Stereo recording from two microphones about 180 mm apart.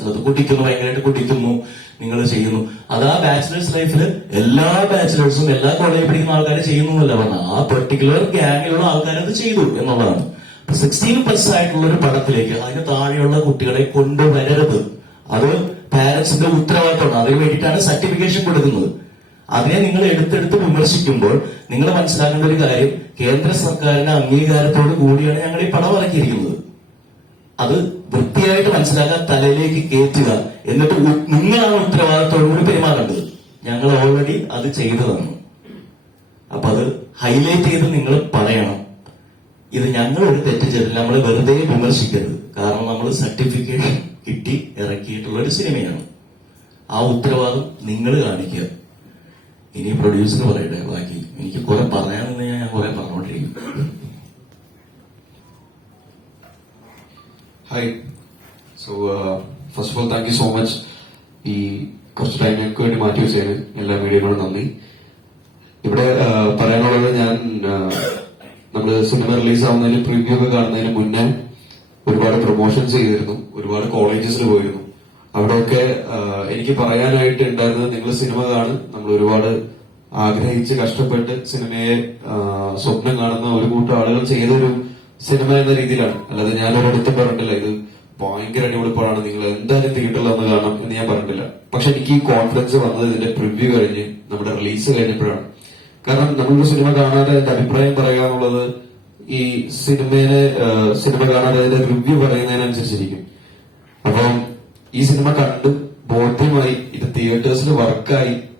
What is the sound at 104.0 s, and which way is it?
A man's voice, 30° right (ahead or behind).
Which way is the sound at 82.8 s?
30° right (ahead or behind).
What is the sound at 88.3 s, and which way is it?
A man's voice, 30° right (ahead or behind).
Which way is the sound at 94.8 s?
30° right (ahead or behind).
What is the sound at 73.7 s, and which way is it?
A man's voice, 30° right (ahead or behind).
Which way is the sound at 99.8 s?
30° right (ahead or behind).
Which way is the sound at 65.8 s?
30° right (ahead or behind).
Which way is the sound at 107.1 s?
30° right (ahead or behind).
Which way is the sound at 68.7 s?
30° right (ahead or behind).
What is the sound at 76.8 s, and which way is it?
Speech, 30° right (ahead or behind).